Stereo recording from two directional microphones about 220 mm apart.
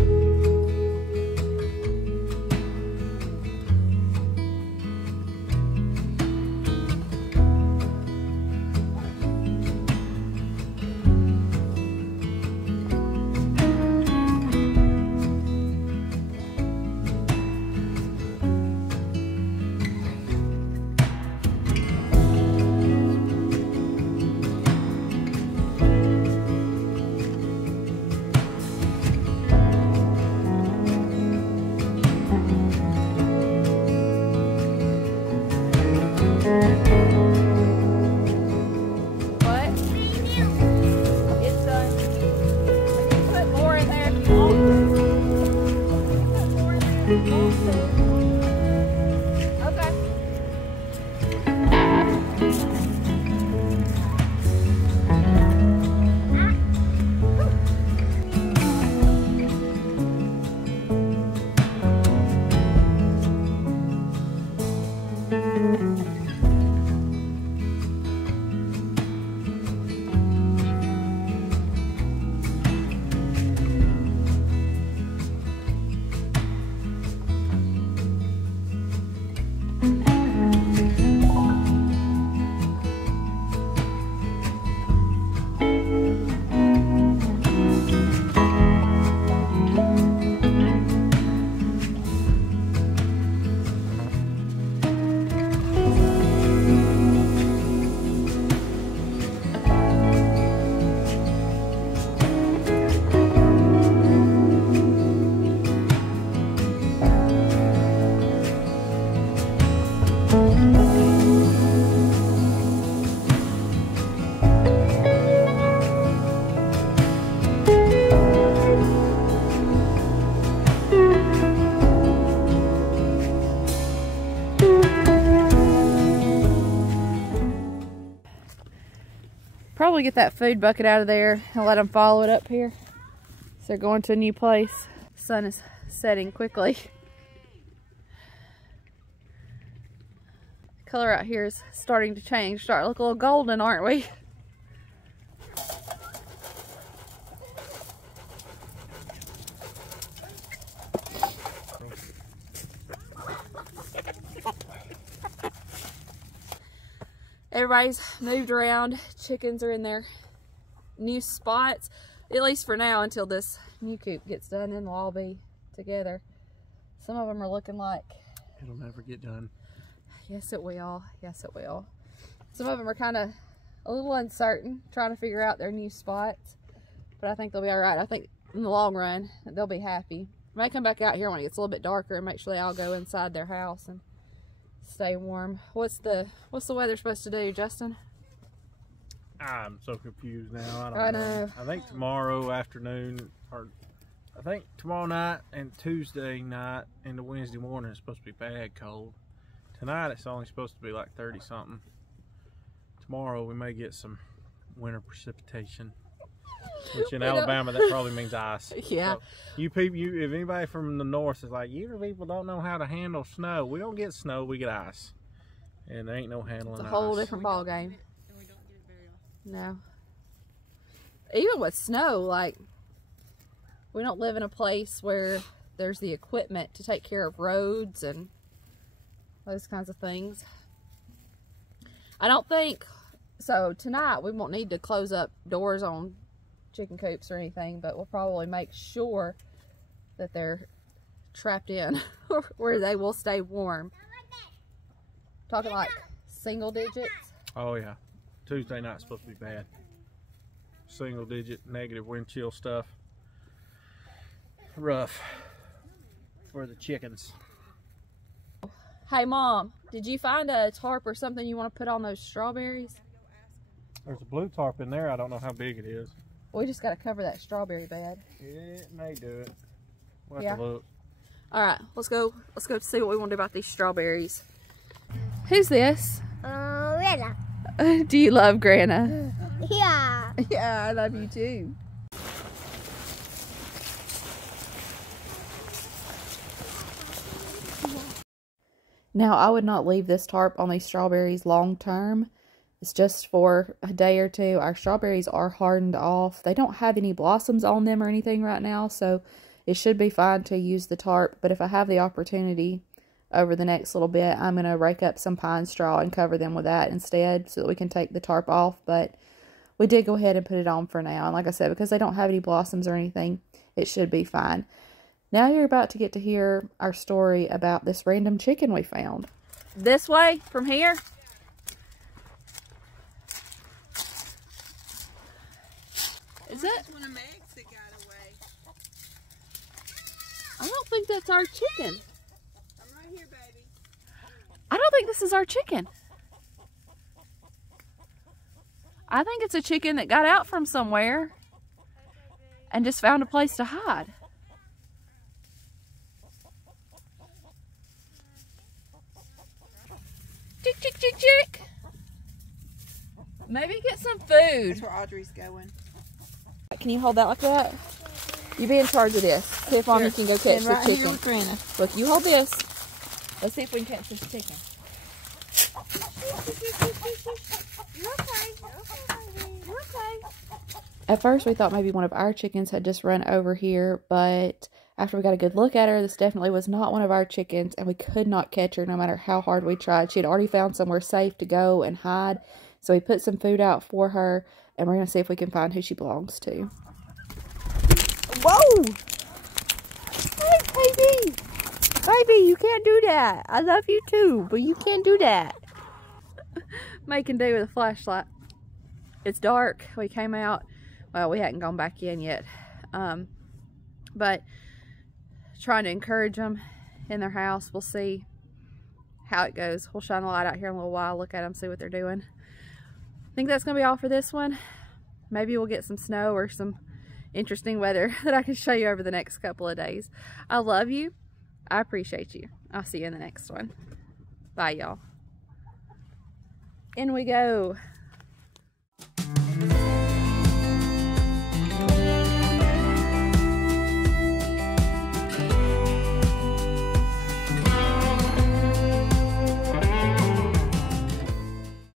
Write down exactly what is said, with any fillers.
Probably get that food bucket out of there and let them follow it up here. So they're going to a new place. The sun is setting quickly. The color out here is starting to change. Start to look a little golden, aren't we? Everybody's moved around. Chickens are in their new spots, at least for now, until this new coop gets done, and they'll all be together. Some of them are looking like it'll never get done. Yes, it will. Yes, it will. Some of them are kind of a little uncertain, trying to figure out their new spots, but I think they'll be all right. I think in the long run, they'll be happy. I might come back out here when it gets a little bit darker and make sure they all go inside their house and stay warm. What's the what's the weather supposed to do, Justin? I'm so confused now. I don't I know. know. I think tomorrow afternoon, or I think tomorrow night and Tuesday night into Wednesday morning it's supposed to be bad cold. Tonight it's only supposed to be like thirty something. Tomorrow we may get some winter precipitation, which in Alabama that probably means ice. Yeah. So you people, you if anybody from the north is like, you people don't know how to handle snow. We don't get snow, we get ice, and there ain't no handling ice. It's a whole ice. different ball game. And we don't get it very often. No. Even with snow, like we don't live in a place where there's the equipment to take care of roads and those kinds of things. I don't think, so tonight we won't need to close up doors on chicken coops or anything, but we'll probably make sure that they're trapped in where they will stay warm. Talking like single digits. Oh yeah, Tuesday night's supposed to be bad. Single digit negative wind chill stuff. Rough for the chickens. Hey Mom, did you find a tarp or something you want to put on those strawberries? There's a blue tarp in there. I don't know how big it is. We just got to cover that strawberry bed. It may do it. We'll have yeah. to look. All right, let's go. Let's go see what we want to do about these strawberries. Who's this? Uh, Grana. Do you love Grana? Yeah. Yeah, I love you too. Now, I would not leave this tarp on these strawberries long term. It's just for a day or two. Our strawberries are hardened off. They don't have any blossoms on them or anything right now, so it should be fine to use the tarp. But if I have the opportunity over the next little bit, I'm going to rake up some pine straw and cover them with that instead so that we can take the tarp off. But we did go ahead and put it on for now. And like I said, because they don't have any blossoms or anything, it should be fine. Now you're about to get to hear our story about this random chicken we found. This way, from here. Is it? One of my eggs that got away. I don't think that's our chicken. I'm right here, baby. I don't think this is our chicken. I think it's a chicken that got out from somewhere and just found a place to hide. Chick, chick, chick, chick. Maybe get some food. That's where Audrey's going. Can you hold that like that? You be in charge of this. See if Mommy can go catch the right chicken. With Look, you hold this. Let's see if we can catch this chicken. You're okay. You're okay. At first, we thought maybe one of our chickens had just run over here, but after we got a good look at her, this definitely was not one of our chickens, and we could not catch her no matter how hard we tried. She had already found somewhere safe to go and hide, so we put some food out for her, and we're going to see if we can find who she belongs to. Whoa! Hey, baby! Baby, you can't do that. I love you too, but you can't do that. Making do with a flashlight. It's dark. We came out. Well, we hadn't gone back in yet. Um, but trying to encourage them in their house. We'll see how it goes. We'll shine a light out here in a little while. Look at them, see what they're doing. I think that's going to be all for this one. Maybe we'll get some snow or some interesting weather that I can show you over the next couple of days. I love you. I appreciate you. I'll see you in the next one. Bye, y'all. In we go.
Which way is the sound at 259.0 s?
20° left (ahead or behind).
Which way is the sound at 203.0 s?
Centre (ahead or behind).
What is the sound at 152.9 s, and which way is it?
Dog, 15° left (ahead or behind).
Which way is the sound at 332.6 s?
45° left (ahead or behind).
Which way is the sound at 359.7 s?
20° right (ahead or behind).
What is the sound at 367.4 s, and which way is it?
Chicken, 45° right (ahead or behind).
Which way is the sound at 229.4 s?
15° left (ahead or behind).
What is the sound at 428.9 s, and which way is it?
Music, centre (ahead or behind).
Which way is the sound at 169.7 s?
20° left (ahead or behind).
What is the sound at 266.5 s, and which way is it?
A woman's voice, 20° left (ahead or behind).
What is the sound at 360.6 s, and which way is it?
Speech, 20° left (ahead or behind).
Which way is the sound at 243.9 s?
50° right (ahead or behind).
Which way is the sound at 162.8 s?
15° left (ahead or behind).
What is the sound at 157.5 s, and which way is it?
A woman's voice, 15° left (ahead or behind).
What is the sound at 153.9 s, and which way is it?
Chicken, 35° left (ahead or behind).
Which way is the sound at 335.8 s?
30° right (ahead or behind).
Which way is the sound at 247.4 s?
5° right (ahead or behind).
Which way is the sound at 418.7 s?
10° left (ahead or behind).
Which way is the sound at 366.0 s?
5° right (ahead or behind).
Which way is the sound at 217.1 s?
20° left (ahead or behind).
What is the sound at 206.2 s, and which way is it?
Dog, 20° left (ahead or behind).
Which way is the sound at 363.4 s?
35° right (ahead or behind).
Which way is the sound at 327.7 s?
50° left (ahead or behind).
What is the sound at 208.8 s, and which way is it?
Speech, 20° left (ahead or behind).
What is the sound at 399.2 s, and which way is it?
Speech, 5° left (ahead or behind).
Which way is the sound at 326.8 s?
50° left (ahead or behind).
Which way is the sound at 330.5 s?
20° left (ahead or behind).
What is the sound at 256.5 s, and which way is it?
Speech, 5° right (ahead or behind).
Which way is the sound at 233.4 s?
15° left (ahead or behind).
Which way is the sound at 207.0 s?
Centre (ahead or behind).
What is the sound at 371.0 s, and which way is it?
Speech, 20° right (ahead or behind).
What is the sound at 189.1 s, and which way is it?
Speech, 5° left (ahead or behind).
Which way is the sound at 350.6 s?
45° left (ahead or behind).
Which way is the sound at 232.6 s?
20° left (ahead or behind).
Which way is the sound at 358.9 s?
15° right (ahead or behind).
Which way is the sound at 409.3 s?
5° left (ahead or behind).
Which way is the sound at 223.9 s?
20° left (ahead or behind).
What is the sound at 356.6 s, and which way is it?
Speech, 30° right (ahead or behind).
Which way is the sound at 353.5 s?
45° left (ahead or behind).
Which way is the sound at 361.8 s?
20° right (ahead or behind).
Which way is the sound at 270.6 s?
Centre (ahead or behind).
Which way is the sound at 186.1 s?
20° left (ahead or behind).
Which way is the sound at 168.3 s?
5° left (ahead or behind).